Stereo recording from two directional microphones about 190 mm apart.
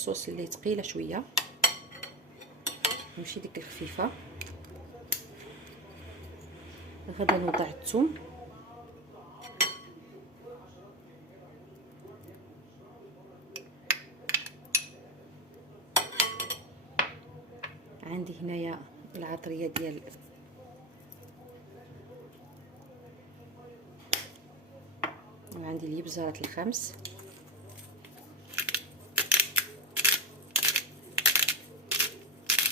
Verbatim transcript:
الصوص اللي ثقيله شويه ماشي ديك الخفيفه. غادي نوضع الثوم عندي هنايا العطريه ديال وعندي الابزارات الخمس،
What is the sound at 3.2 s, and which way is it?
Speech, 50° right (ahead or behind).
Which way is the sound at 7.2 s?
30° right (ahead or behind).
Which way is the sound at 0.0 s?
40° right (ahead or behind).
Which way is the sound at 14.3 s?
15° right (ahead or behind).